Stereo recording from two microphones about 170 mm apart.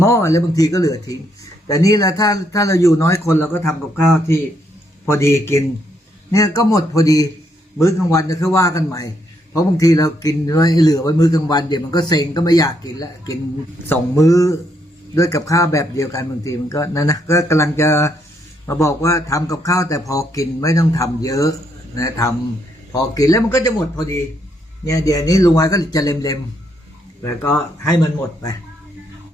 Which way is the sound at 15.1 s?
20° left (ahead or behind).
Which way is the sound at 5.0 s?
15° left (ahead or behind).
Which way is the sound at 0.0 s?
15° left (ahead or behind).